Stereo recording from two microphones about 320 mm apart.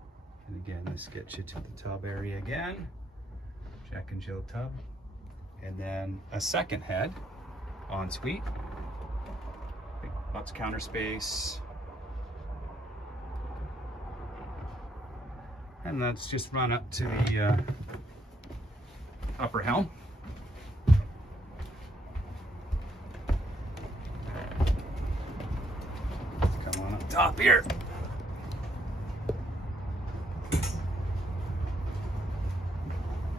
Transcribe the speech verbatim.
And again, this gets you to the tub area again. Jack and Jill tub. And then a second head ensuite. Lots of counter space. And let's just run up to the uh, upper helm. Let's come on up top here.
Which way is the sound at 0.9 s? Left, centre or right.
Centre.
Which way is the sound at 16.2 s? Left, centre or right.
Centre.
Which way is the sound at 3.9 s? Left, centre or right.
Centre.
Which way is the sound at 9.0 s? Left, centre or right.
Centre.